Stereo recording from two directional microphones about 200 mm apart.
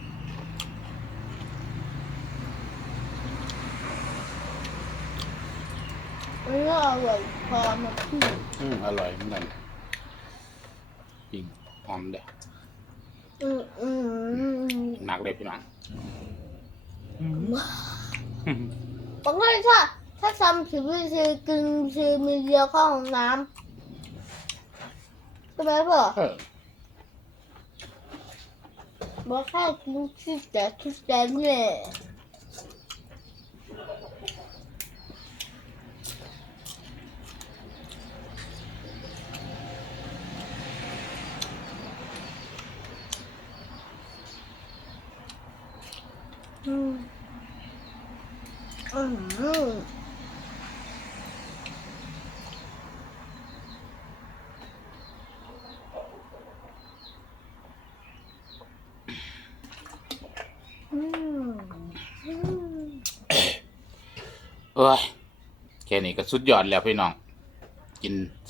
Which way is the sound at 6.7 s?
15° left (ahead or behind).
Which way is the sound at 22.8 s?
15° left (ahead or behind).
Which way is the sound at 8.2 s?
5° left (ahead or behind).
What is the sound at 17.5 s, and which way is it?
A child's voice, 15° left (ahead or behind).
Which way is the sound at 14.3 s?
5° left (ahead or behind).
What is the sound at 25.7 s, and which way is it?
A woman's voice, 15° left (ahead or behind).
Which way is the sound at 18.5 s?
5° left (ahead or behind).